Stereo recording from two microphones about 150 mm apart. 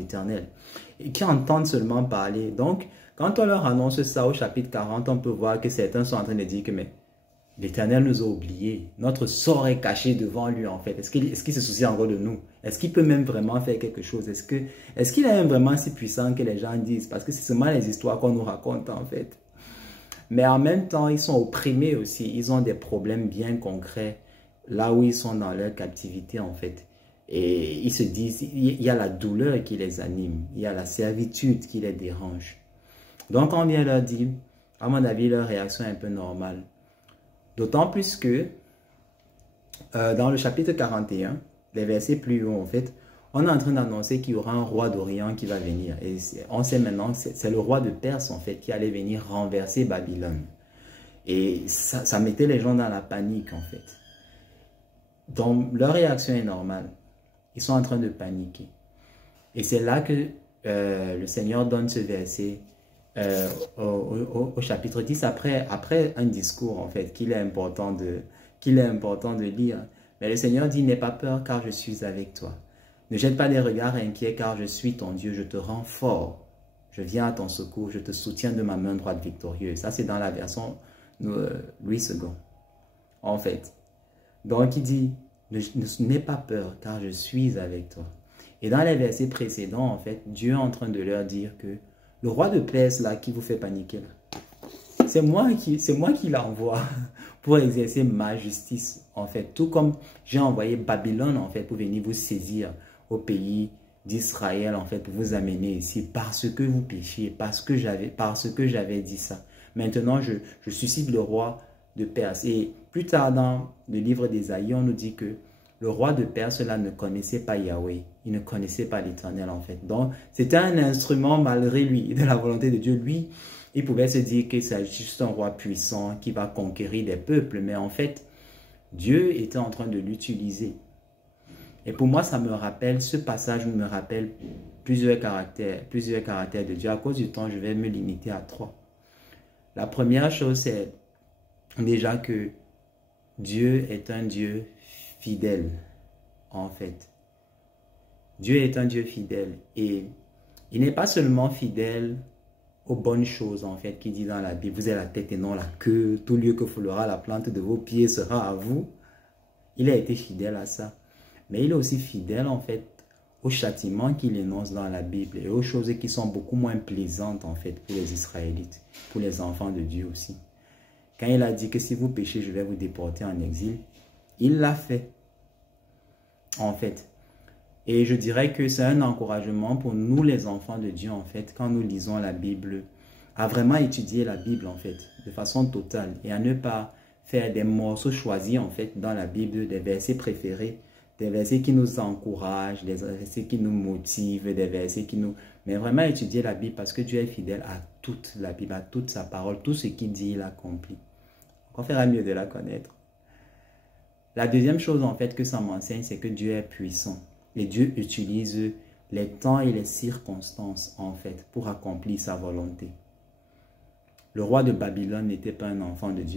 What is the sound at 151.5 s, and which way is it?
Speech, 15° left (ahead or behind).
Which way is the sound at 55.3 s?
15° left (ahead or behind).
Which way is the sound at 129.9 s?
15° left (ahead or behind).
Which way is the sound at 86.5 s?
15° left (ahead or behind).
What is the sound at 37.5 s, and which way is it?
Speech, 15° left (ahead or behind).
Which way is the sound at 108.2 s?
15° left (ahead or behind).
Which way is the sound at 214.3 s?
15° left (ahead or behind).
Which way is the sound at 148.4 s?
15° left (ahead or behind).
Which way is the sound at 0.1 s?
15° left (ahead or behind).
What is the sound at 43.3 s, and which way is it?
Speech, 15° left (ahead or behind).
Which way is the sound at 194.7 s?
15° left (ahead or behind).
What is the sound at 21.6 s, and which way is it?
Speech, 10° left (ahead or behind).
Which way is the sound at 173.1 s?
15° left (ahead or behind).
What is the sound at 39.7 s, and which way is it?
Speech, 15° left (ahead or behind).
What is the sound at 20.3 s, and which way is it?
Speech, 15° left (ahead or behind).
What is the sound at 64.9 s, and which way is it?
Speech, 15° left (ahead or behind).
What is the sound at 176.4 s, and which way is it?
Speech, 15° left (ahead or behind).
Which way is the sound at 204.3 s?
15° left (ahead or behind).